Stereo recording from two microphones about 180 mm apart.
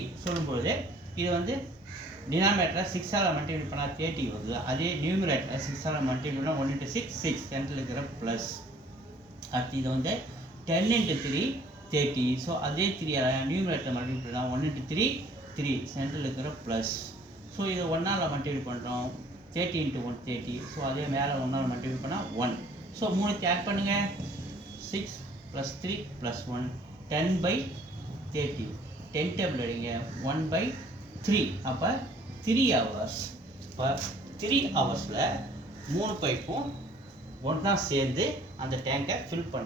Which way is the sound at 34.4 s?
20° right (ahead or behind).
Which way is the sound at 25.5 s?
20° right (ahead or behind).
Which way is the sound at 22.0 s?
20° right (ahead or behind).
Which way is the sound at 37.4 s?
20° right (ahead or behind).